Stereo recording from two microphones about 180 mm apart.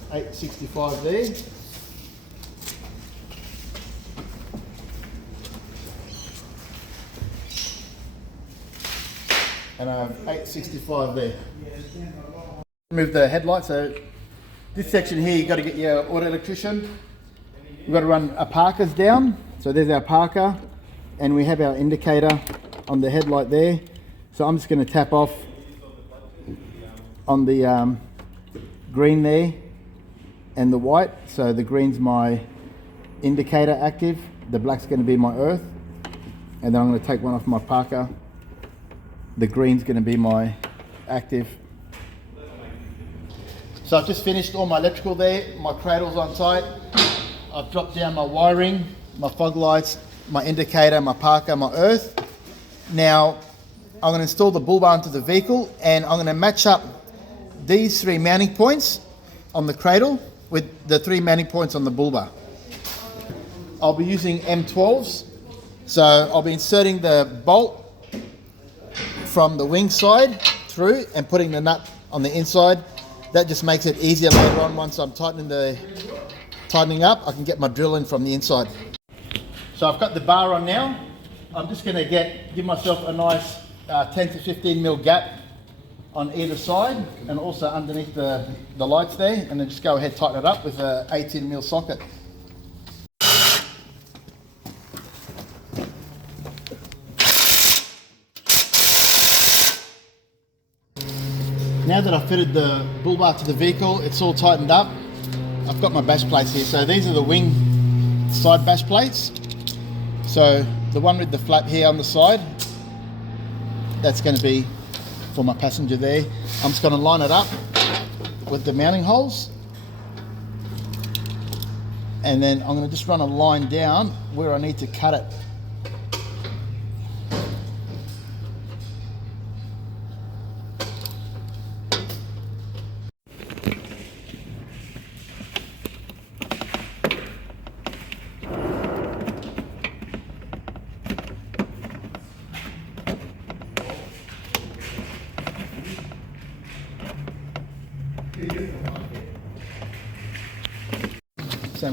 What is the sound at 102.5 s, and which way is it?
A man's voice, 55° left (ahead or behind).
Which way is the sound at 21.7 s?
25° right (ahead or behind).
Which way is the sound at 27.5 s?
10° right (ahead or behind).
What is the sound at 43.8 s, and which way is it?
A man's voice, 20° left (ahead or behind).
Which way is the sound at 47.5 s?
5° right (ahead or behind).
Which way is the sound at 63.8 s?
20° left (ahead or behind).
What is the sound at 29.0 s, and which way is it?
A man's voice, 25° right (ahead or behind).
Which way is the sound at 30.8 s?
25° right (ahead or behind).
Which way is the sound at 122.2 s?
55° left (ahead or behind).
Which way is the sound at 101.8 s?
40° left (ahead or behind).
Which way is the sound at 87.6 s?
15° right (ahead or behind).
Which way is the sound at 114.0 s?
50° left (ahead or behind).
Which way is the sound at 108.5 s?
50° left (ahead or behind).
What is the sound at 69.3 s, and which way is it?
A man's voice, 30° left (ahead or behind).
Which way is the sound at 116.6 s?
40° left (ahead or behind).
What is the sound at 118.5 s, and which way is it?
A man's voice, 50° left (ahead or behind).